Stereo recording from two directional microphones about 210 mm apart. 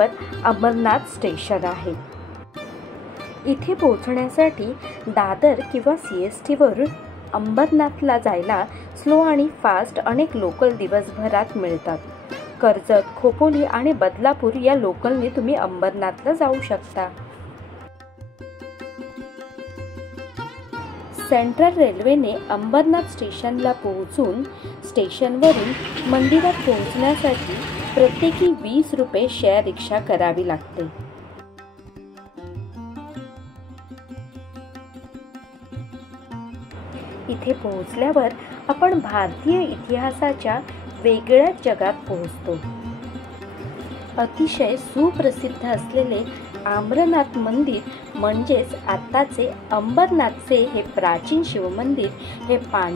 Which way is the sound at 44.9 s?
Centre (ahead or behind).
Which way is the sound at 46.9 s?
15° left (ahead or behind).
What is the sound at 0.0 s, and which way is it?
A woman's voice, centre (ahead or behind).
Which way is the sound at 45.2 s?
15° left (ahead or behind).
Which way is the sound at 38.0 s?
15° left (ahead or behind).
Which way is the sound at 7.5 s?
5° right (ahead or behind).